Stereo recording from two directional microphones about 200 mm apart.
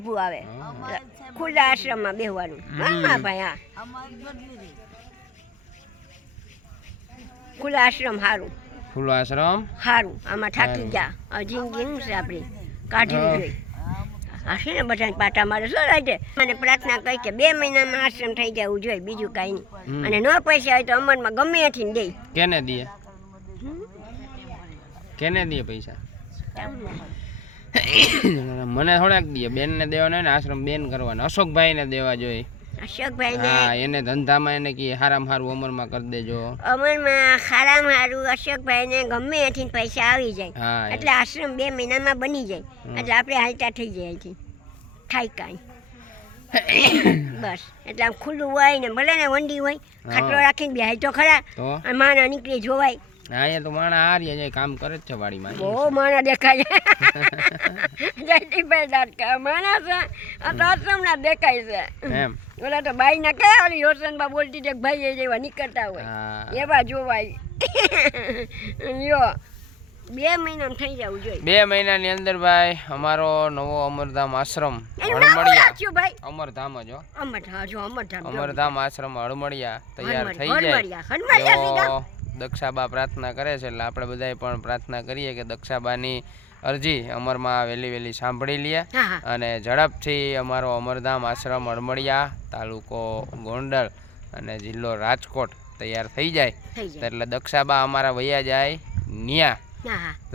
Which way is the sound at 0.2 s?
5° right (ahead or behind).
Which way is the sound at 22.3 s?
40° left (ahead or behind).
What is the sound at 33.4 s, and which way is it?
Speech, 35° left (ahead or behind).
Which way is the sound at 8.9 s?
40° left (ahead or behind).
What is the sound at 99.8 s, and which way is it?
Speech, 15° right (ahead or behind).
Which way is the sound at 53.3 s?
40° left (ahead or behind).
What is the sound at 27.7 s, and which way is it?
Speech, 40° left (ahead or behind).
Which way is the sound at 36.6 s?
10° right (ahead or behind).